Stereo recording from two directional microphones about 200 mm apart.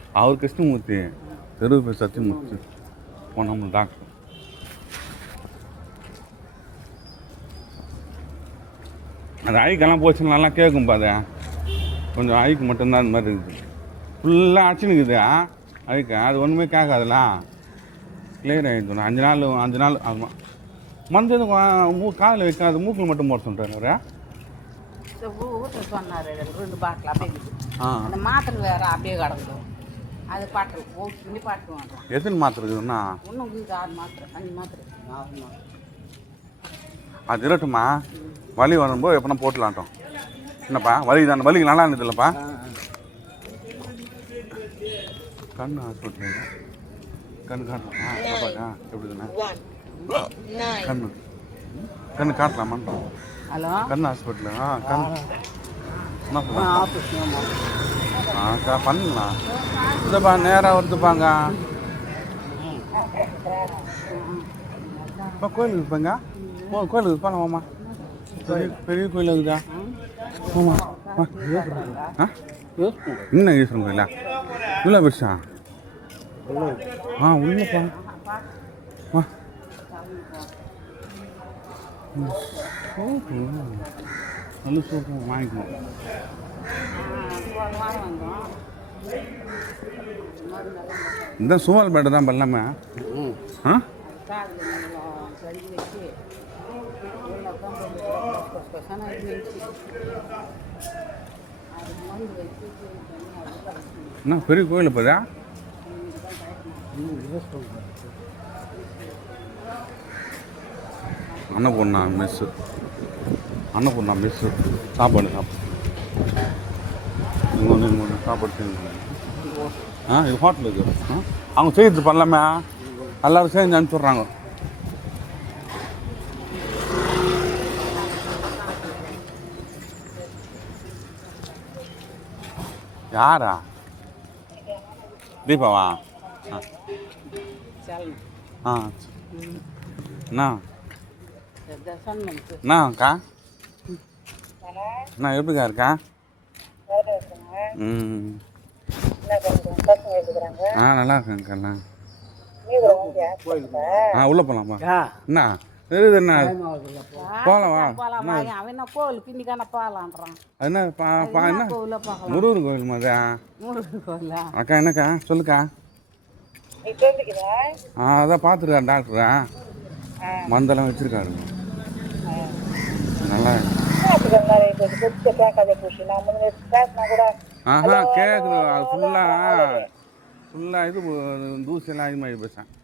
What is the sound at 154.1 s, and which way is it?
Speech, 55° right (ahead or behind).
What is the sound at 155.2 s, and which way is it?
Speech, 50° right (ahead or behind).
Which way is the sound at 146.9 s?
20° right (ahead or behind).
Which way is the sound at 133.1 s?
20° right (ahead or behind).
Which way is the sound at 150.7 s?
60° right (ahead or behind).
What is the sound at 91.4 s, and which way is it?
A man's voice, 60° right (ahead or behind).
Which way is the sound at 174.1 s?
25° right (ahead or behind).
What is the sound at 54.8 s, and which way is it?
Speech, 20° left (ahead or behind).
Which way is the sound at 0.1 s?
40° right (ahead or behind).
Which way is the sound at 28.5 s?
20° left (ahead or behind).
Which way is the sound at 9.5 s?
45° right (ahead or behind).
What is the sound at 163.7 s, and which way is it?
Speech, 15° right (ahead or behind).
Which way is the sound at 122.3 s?
20° right (ahead or behind).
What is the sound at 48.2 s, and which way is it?
Speech, 25° left (ahead or behind).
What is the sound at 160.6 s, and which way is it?
Speech, 45° right (ahead or behind).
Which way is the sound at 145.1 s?
20° right (ahead or behind).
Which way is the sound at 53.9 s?
Centre (ahead or behind).